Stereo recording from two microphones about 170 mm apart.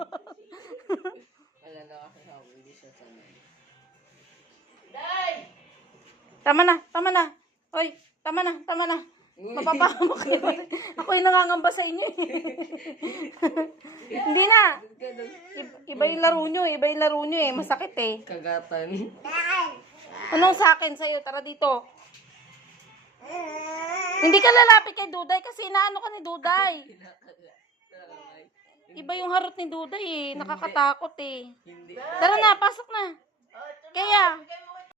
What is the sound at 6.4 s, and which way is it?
A woman's voice, 15° left (ahead or behind).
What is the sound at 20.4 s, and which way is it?
Speech, 25° left (ahead or behind).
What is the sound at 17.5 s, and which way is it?
A woman's voice, 10° left (ahead or behind).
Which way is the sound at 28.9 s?
25° left (ahead or behind).